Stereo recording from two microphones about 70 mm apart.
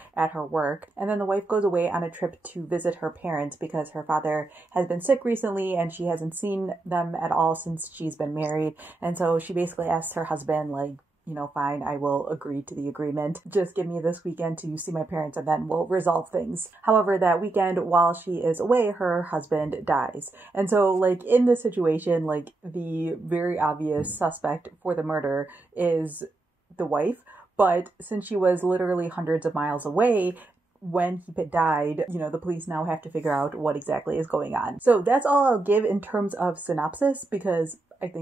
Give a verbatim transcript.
at her work. And then the wife goes away on a trip to visit her parents because her father has been sick recently and she hasn't seen them at all since she's been married. And so she basically asks her husband, like, you know, fine, I will agree to the agreement. Just give me this weekend to see my parents and then we'll resolve things. However, that weekend while she is away, her husband dies. And so, like, in this situation, like, the very obvious suspect for the murder is the wife. But since she was literally hundreds of miles away when he died, you know, the police now have to figure out what exactly is going on. So that's all I'll give in terms of synopsis, because I think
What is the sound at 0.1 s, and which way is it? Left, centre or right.
Speech, right.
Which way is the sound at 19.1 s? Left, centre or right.
Right.